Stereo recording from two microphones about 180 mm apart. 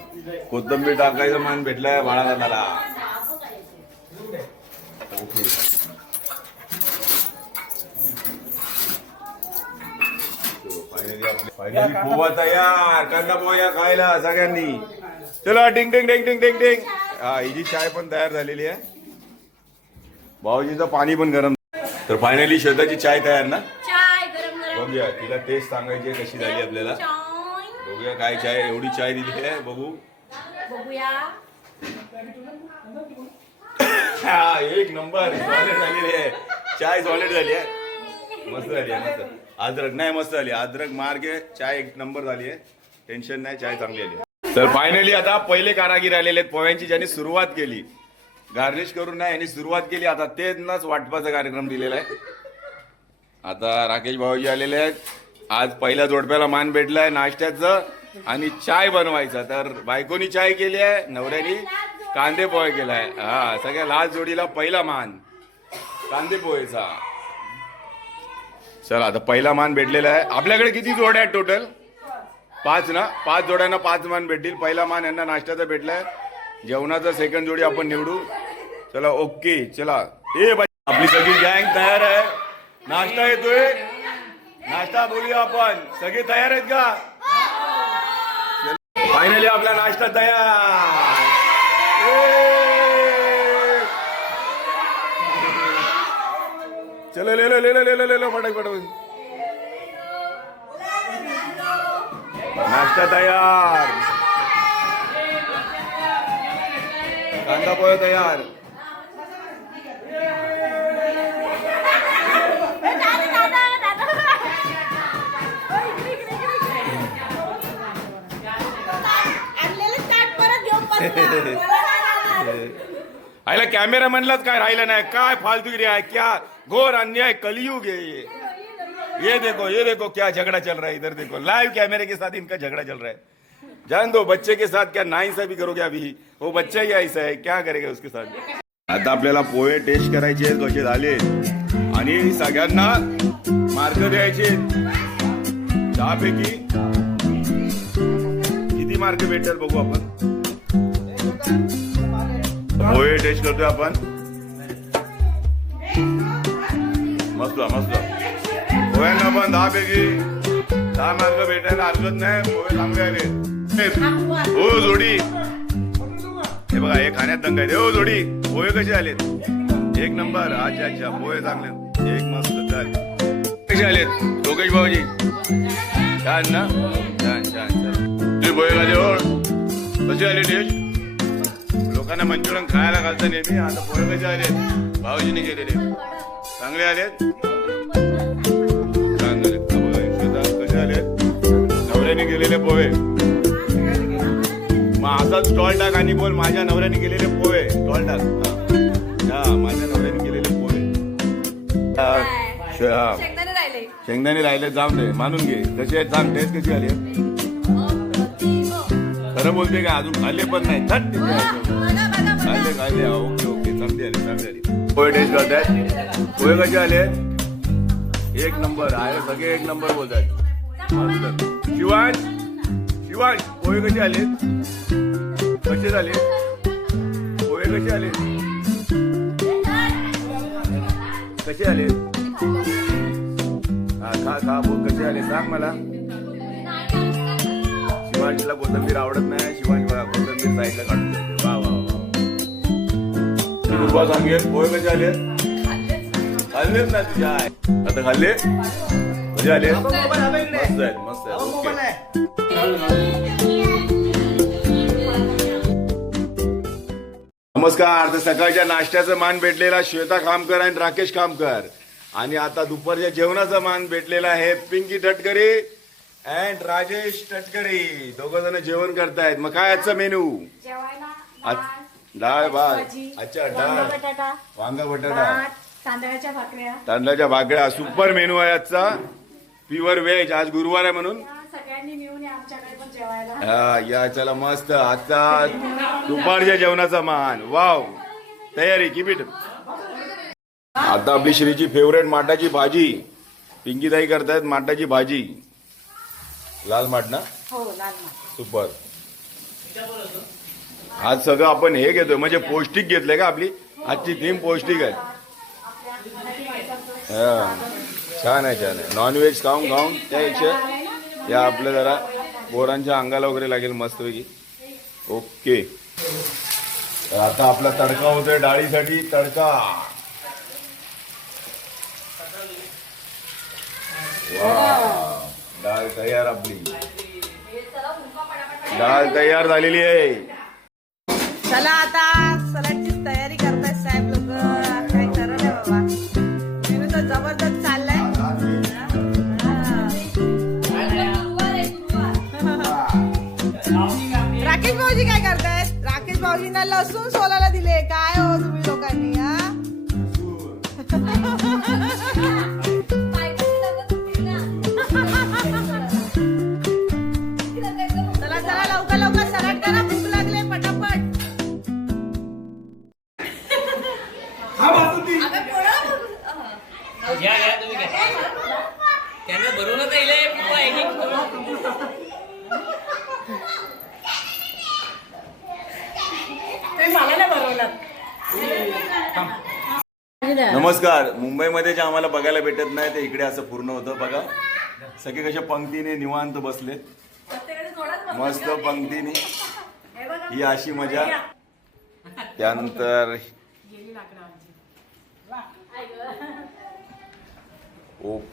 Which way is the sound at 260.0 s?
5° left (ahead or behind).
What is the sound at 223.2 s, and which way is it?
Speech, 10° right (ahead or behind).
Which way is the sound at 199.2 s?
Centre (ahead or behind).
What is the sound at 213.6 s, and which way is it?
Music, centre (ahead or behind).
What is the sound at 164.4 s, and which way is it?
Music, 10° right (ahead or behind).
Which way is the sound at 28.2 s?
Centre (ahead or behind).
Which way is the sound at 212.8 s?
Centre (ahead or behind).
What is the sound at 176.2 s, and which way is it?
Music, centre (ahead or behind).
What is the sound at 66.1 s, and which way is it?
Speech, 20° left (ahead or behind).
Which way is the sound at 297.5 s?
15° right (ahead or behind).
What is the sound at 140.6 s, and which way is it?
Speech, 5° left (ahead or behind).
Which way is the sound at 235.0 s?
10° right (ahead or behind).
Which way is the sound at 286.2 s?
Centre (ahead or behind).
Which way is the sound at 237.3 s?
Centre (ahead or behind).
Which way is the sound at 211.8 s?
25° right (ahead or behind).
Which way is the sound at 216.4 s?
10° right (ahead or behind).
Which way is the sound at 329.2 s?
Centre (ahead or behind).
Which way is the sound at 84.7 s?
5° left (ahead or behind).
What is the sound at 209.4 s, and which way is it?
Speech, centre (ahead or behind).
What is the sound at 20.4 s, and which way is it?
A man's voice, 5° left (ahead or behind).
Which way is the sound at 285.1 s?
15° left (ahead or behind).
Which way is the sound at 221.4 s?
Centre (ahead or behind).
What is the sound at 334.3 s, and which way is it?
Music, 10° right (ahead or behind).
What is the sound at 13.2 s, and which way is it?
A man's voice, 35° left (ahead or behind).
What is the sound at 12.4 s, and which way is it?
A man's voice, 25° left (ahead or behind).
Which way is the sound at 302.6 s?
5° left (ahead or behind).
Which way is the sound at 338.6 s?
Centre (ahead or behind).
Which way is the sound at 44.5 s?
10° left (ahead or behind).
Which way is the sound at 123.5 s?
5° left (ahead or behind).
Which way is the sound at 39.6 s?
Centre (ahead or behind).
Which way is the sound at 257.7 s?
10° left (ahead or behind).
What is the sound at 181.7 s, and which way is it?
Music, centre (ahead or behind).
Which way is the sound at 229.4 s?
Centre (ahead or behind).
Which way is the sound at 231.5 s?
15° right (ahead or behind).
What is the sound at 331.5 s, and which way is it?
Music, 10° right (ahead or behind).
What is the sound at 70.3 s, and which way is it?
A man's voice, 5° left (ahead or behind).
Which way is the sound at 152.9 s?
Centre (ahead or behind).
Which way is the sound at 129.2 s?
10° left (ahead or behind).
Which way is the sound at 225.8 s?
10° right (ahead or behind).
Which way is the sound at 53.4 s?
10° right (ahead or behind).